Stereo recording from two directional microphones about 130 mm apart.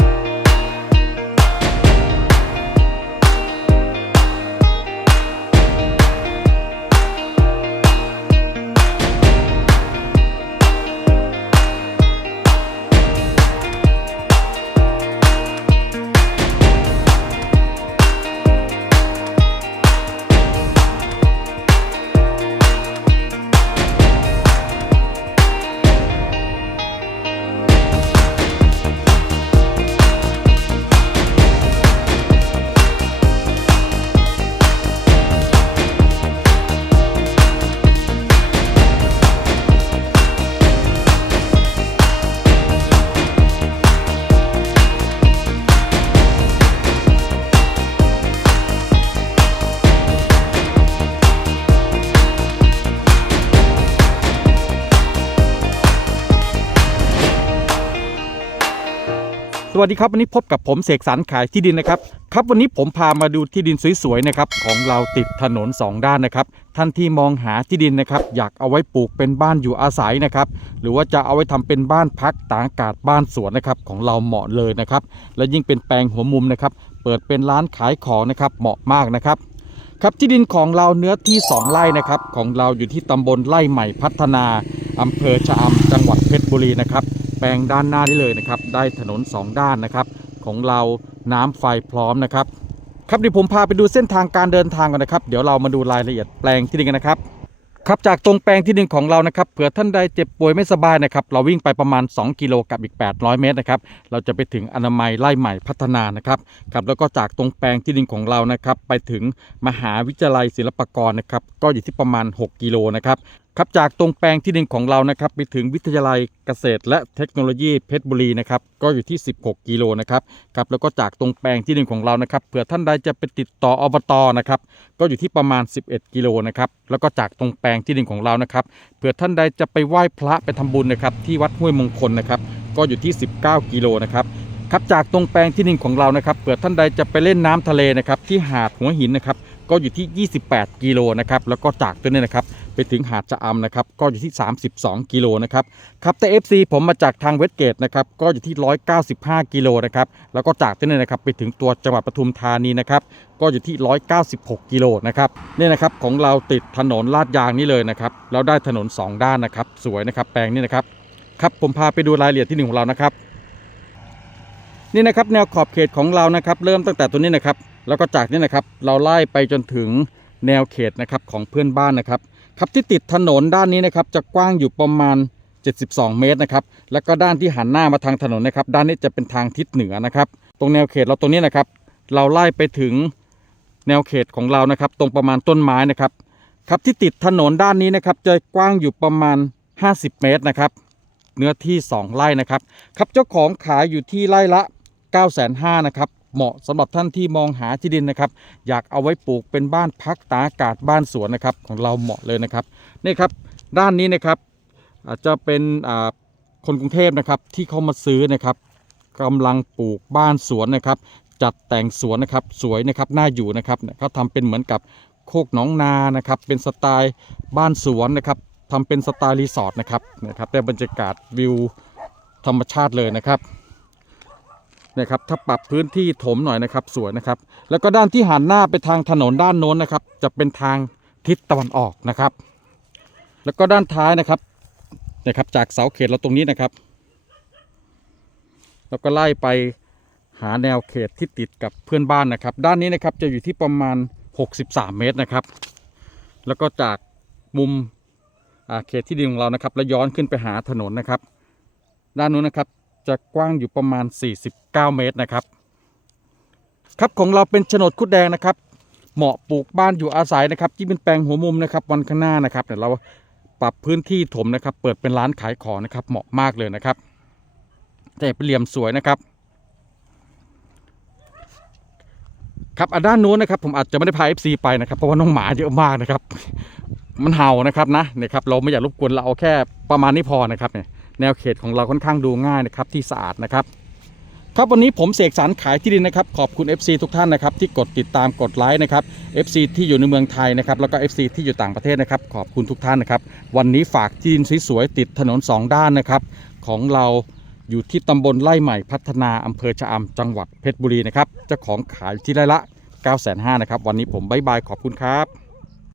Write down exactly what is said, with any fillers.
สวัสดีครับวันนี้พบกับผมเสกสรรขายที่ดินนะครับครับวันนี้ผมพามาดูที่ดินสวยๆนะครับของเราติดถนนสองด้านนะครับท่านที่มองหาที่ดินนะครับอยากเอาไว้ปลูกเป็นบ้านอยู่อาศัยนะครับหรือว่าจะเอาไว้ทำเป็นบ้านพักตากอากาศบ้านสวนนะครับของเราเหมาะเลยนะครับและยิ่งเป็นแปลงหัวมุมนะครับเปิดเป็นร้านขายของนะครับเหมาะมากนะครับครับที่ดินของเราเนื้อที่สองไร่นะครับของเราอยู่ที่ตำบลไร่ใหม่พัฒนาอำเภอชะอำจังหวัดเพชรบุรีนะครับแปลงด้านหน้านี้เลยนะครับได้ถนนสองด้านนะครับของเราน้ำไฟพร้อมนะครับครับเดี๋ยวผมพาไปดูเส้นทางการเดินทางกันนะครับเดี๋ยวเรามาดูรายละเอียดแปลงที่ดินกันนะครับครับจากตรงแปลงที่ดินของเรานะครับเผื่อท่านใดเจ็บป่วยไม่สบายนะครับเราวิ่งไปประมาณสองกิโลกับอีกแปดร้อยเมตรนะครับเราจะไปถึงอนามัยไร่ใหม่พัฒนานะครับครับแล้วก็จากตรงแปลงที่ดินของเรานะครับไปถึงมหาวิทยาลัยศิลปากรนะครับก็อยู่ที่ประมาณหกกิโลนะครับครับจากตรงแปลงที่ดินของเรานะครับไปถึงวิทยาลัยเกษตรและเทคโนโลยีเพชรบุรีนะครับก็อยู่ที่สิบหกกิโลนะครับครับแล้วก็จากตรงแปลงที่ดินของเรานะครับเผื่อท่านใดจะไปติดต่ออบต.นะครับก็อยู่ที่ประมาณสิบเอ็ดกิโลนะครับแล้วก็จากตรงแปลงที่ดินของเรานะครับเผื่อท่านใดจะไปไหว้พระไปทำบุญนะครับที่วัดห้วยมงคลนะครับก็อยู่ที่สิบเก้ากิโลนะครับครับจากตรงแปลงที่ดินของเรานะครับเผื่อท่านใดจะไปเล่นน้ำทะเลนะครับที่หาดหัวหินนะครับก็อยู่ที่ยี่สิบแปดกิโลนะครับแล้วก็จากตัวนี้นะครับไปถึงหาดชะอำนะครับก็อยู่ที่สามสิบสองกิโลนะครับครับแต่ เอฟ ซี ผมมาจากทางเวสเกตนะครับก็อยู่ที่หนึ่งร้อยเก้าสิบห้ากิโลนะครับแล้วก็จากตัวนี้นะครับไปถึงตัวจังหวัดปทุมธานีนะครับก็อยู่ที่หนึ่งร้อยเก้าสิบหกกิโลนะครับนี่นะครับของเราติดถนนลาดยางนี่เลยนะครับแล้วได้ถนนสองด้านนะครับสวยนะครับแปลงนี้นะครับครับผมพาไปดูรายละเอียดที่หนึ่งของเรานะครับ นี่นะครับแนวขอบเขตของเรานะครับเริ่มตั้งแต่ตัวนี้นะครับแล้วก็จากนี้นะครับเราไล่ไปจนถึงแนวเขตนะครับของเพื่อนบ้านนะครับครับที่ติดถนนด้านนี้นะครับจะกว้างอยู่ประมาณเจ็ดสิบสองเมตรนะครับแล้วก็ด้านที่หันหน้ามาทางถนนนะครับด้านนี้จะเป็นทางทิศเหนือนะครับตรงแนวเขตเราตรงนี้นะครับเราไล่ไปถึงแนวเขตของเรานะครับตรงประมาณต้นไม้นะครับครับที่ติดถนนด้านนี้นะครับจะกว้างอยู่ประมาณห้าสิบเมตรนะครับเนื้อที่สองไร่นะครับครับเจ้าของขายอยู่ที่ไร่ละ เก้าแสนห้าหมื่น นะครับเหมาะสำหรับท่านที่มองหาที่ดินนะครับอยากเอาไว้ปลูกเป็นบ้านพักตากอากาศบ้านสวนนะครับของเราเหมาะเลยนะครับนี่ครับด้านนี้นะครับอาจจะเป็นคนกรุงเทพนะครับที่เขามาซื้อนะครับกำลังปลูกบ้านสวนนะครับจัดแต่งสวนนะครับสวยนะครับน่าอยู่นะครับเขาทำเป็นเหมือนกับโคกหนองนานะครับเป็นสไตล์บ้านสวนนะครับทำเป็นสไตล์รีสอร์ทนะครับนะครับได้บรรยากาศวิวธรรมชาติเลยนะครับนะครับถ้าปรับพื้นที่ถมหน่อยนะครับสวยนะครับแล้วก็ด้านที่หันหน้าไปทางถนนด้านโน้นนะครับจะเป็นทางทิศตะวันออกนะครับแล้วก็ด้านท้ายนะครับนะครับจากเสาเขตเราตรงนี้นะครับแล้วก็ไล่ไปหาแนวเขตที่ติดกับเพื่อนบ้านนะครับด้านนี้นะครับจะอยู่ที่ประมาณหกสิบสามเมตรนะครับแล้วก็จากมุมเขตที่ดินของเรานะครับแล้วย้อนขึ้นไปหาถนนนะครับด้านนู้นนะครับจะกว้างอยู่ประมาณสี่สิบเก้าเมตรนะครับครับของเราเป็นโฉนดคุดแดงนะครับเหมาะปลูกบ้านอยู่อาศัยนะครับที่เป็นแปลงหัวมุมนะครับวันข้างหน้านะครับเดี๋ยวเราปรับพื้นที่ถมนะครับเปิดเป็นร้านขายของนะครับเหมาะมากเลยนะครับแต่เป็นเหลี่ยมสวยนะครับครับด้านนู้นนะครับผมอาจจะไม่ได้พา เอฟ ซี ไปนะครับเพราะว่าน้องหมาเยอะมากนะครับมันเห่านะครับนะเนี่ยครับเราไม่อยากรบกวนเราเอาแค่ประมาณนี้พอนะครับเนี่ยแนวเขตของเราค่อนข้างดูง่ายนะครับที่สะอาดนะครับครับวันนี้ผมเสกสรรขายที่ดินนะครับขอบคุณ เอฟ ซี ทุกท่านนะครับที่กดติดตามกดไลค์นะครับ เอฟ ซี ที่อยู่ในเมืองไทยนะครับแล้วก็ เอฟ ซี ที่อยู่ต่างประเทศนะครับขอบคุณทุกท่านนะครับวันนี้ฝากที่ดินสวยๆติดถนนสองด้านนะครับของเราอยู่ที่ตำบลไร่ใหม่พัฒนาอำเภอชะอำจังหวัดเพชรบุรีนะครับเจ้าของขายที่ไร่ละ เก้าแสนห้าหมื่น นะครับวันนี้ผมบ๊ายบายขอบคุณครับ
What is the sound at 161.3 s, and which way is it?
Speech, 15° right (ahead or behind).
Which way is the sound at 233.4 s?
15° right (ahead or behind).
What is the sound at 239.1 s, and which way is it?
Speech, centre (ahead or behind).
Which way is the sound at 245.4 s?
30° right (ahead or behind).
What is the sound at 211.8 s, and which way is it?
Speech, 40° right (ahead or behind).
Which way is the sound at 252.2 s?
5° right (ahead or behind).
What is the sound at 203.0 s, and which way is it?
Speech, 5° right (ahead or behind).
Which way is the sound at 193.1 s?
15° right (ahead or behind).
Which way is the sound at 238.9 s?
15° right (ahead or behind).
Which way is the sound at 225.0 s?
25° right (ahead or behind).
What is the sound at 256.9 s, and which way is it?
Speech, 15° right (ahead or behind).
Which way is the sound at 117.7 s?
25° right (ahead or behind).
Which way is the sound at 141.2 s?
15° right (ahead or behind).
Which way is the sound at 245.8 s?
15° right (ahead or behind).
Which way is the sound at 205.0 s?
15° right (ahead or behind).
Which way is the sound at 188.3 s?
20° right (ahead or behind).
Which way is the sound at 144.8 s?
35° right (ahead or behind).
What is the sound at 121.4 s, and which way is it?
Speech, 15° right (ahead or behind).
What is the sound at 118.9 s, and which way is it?
Speech, 30° right (ahead or behind).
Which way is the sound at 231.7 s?
30° right (ahead or behind).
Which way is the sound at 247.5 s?
10° right (ahead or behind).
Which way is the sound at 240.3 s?
30° left (ahead or behind).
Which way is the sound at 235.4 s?
85° right.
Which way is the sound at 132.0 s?
25° right (ahead or behind).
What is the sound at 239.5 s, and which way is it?
Speech, 20° left (ahead or behind).